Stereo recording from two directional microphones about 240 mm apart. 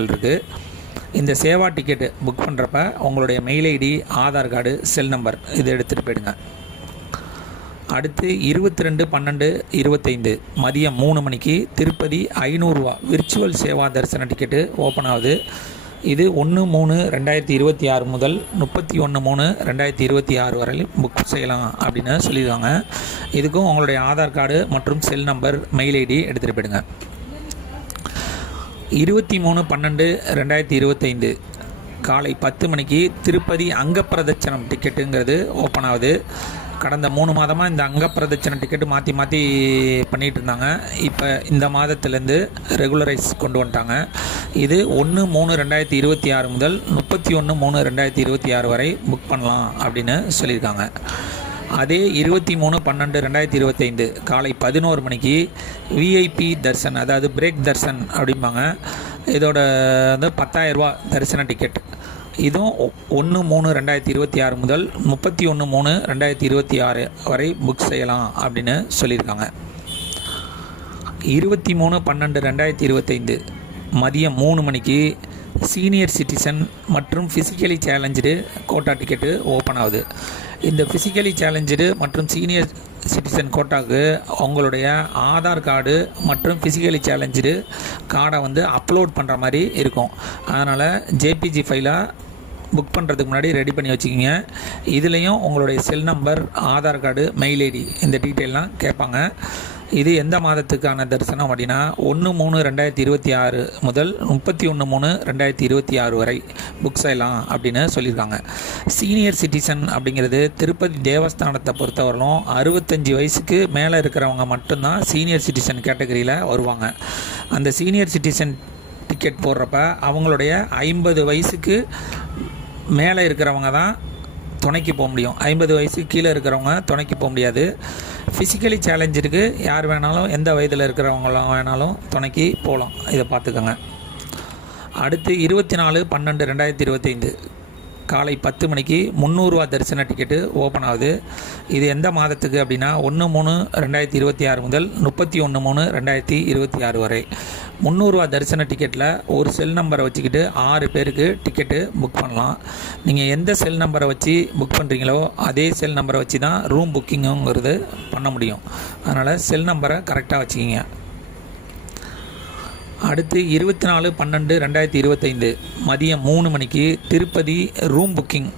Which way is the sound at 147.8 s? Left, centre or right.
Right.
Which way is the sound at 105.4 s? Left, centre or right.
Right.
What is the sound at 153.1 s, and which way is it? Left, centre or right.
Speech, right.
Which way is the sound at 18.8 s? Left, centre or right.
Right.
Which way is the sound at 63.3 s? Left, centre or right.
Right.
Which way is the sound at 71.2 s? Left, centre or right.
Right.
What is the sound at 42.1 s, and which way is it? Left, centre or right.
Speech, right.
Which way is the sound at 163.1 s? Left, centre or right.
Right.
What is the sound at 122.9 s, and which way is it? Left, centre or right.
Speech, right.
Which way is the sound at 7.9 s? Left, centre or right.
Right.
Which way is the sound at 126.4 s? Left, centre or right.
Right.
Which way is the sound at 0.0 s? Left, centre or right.
Right.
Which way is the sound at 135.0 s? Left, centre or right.
Right.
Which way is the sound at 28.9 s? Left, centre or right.
Right.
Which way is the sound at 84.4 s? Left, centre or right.
Right.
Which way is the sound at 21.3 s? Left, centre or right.
Right.